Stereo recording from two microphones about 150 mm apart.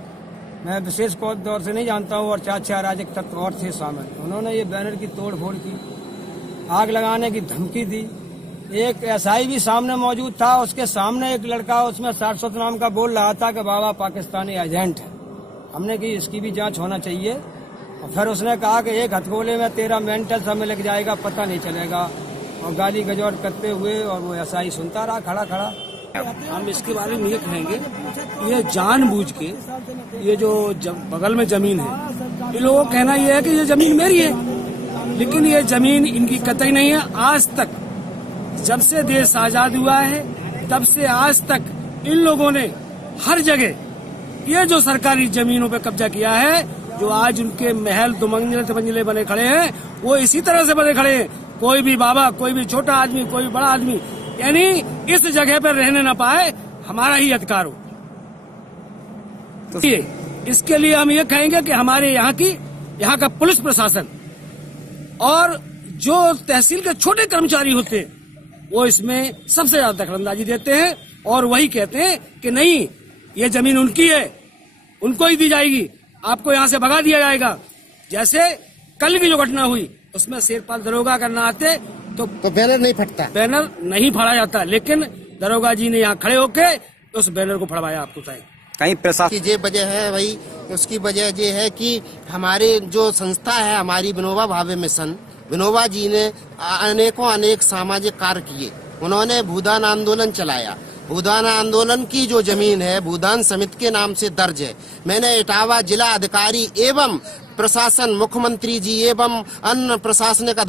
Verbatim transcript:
मैं विशेष तौर से नहीं जानता हूँ और चार छह अराजक तत्व और थे शामिल। उन्होंने ये बैनर की तोड़ फोड़ की, आग लगाने की धमकी दी। एक एसआई भी सामने मौजूद था, उसके सामने एक लड़का उसमें सारस्वत नाम का बोल रहा था कि बाबा पाकिस्तानी एजेंट है। हमने की इसकी भी जांच होना चाहिए। और फिर उसने कहा कि एक हथगोले में तेरा मेंटल समय लग जाएगा, पता नहीं चलेगा, और गाली गजौर करते हुए, और वो एसआई सुनता रहा खड़ा खड़ा। हम इसके बारे में ये कहेंगे, ये जानबूझ के ये जो बगल में जमीन है, ये लोगों का कहना ये है कि ये जमीन मेरी है, लेकिन ये जमीन इनकी कतई नहीं है। आज तक जब से देश आजाद हुआ है तब से आज तक इन लोगों ने हर जगह ये जो सरकारी जमीनों पे कब्जा किया है। जो आज उनके महल दो मंजिले मंजिले बने खड़े हैं, वो इसी तरह से बने खड़े हैं। कोई भी बाबा, कोई भी छोटा आदमी, कोई भी बड़ा आदमी, यानी इस जगह पर रहने न पाए, हमारा ही अधिकार हो। तो इसके लिए हम ये कहेंगे कि हमारे यहाँ की यहाँ का पुलिस प्रशासन और जो तहसील के छोटे कर्मचारी होते हैं, वो इसमें सबसे ज्यादा दखलंदाजी देते हैं और वही कहते हैं कि नहीं, ये जमीन उनकी है, उनको ही दी जाएगी, आपको यहाँ से भगा दिया जाएगा। जैसे कल की जो घटना हुई, उसमें शेरपाल दरोगा का ना आते तो, तो बैनर नहीं फटता, बैनर नहीं फाड़ा जाता, लेकिन दरोगा जी ने यहाँ खड़े होके उस बैनर को फड़वाया। आपको बताएं कहीं प्रशासन की ये वजह है भाई, उसकी वजह ये है कि हमारे जो संस्था है, हमारी विनोबा भावे मिशन, विनोबा जी ने अनेकों अनेक सामाजिक कार्य किए। उन्होंने भूदान आंदोलन चलाया। भूदान आंदोलन की जो जमीन है भूदान समिति के नाम से दर्ज है। मैंने इटावा जिला अधिकारी एवं प्रशासन, मुख्यमंत्री जी एवं अन्य प्रशासनिक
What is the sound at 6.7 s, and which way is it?
Speech, centre (ahead or behind).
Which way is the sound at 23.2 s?
5° right (ahead or behind).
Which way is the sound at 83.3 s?
5° right (ahead or behind).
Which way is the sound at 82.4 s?
90° left.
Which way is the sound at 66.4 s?
5° right (ahead or behind).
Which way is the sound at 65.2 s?
5° right (ahead or behind).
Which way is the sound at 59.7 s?
15° right (ahead or behind).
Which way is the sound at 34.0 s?
Centre (ahead or behind).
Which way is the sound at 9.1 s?
Centre (ahead or behind).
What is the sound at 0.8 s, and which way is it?
Speech, centre (ahead or behind).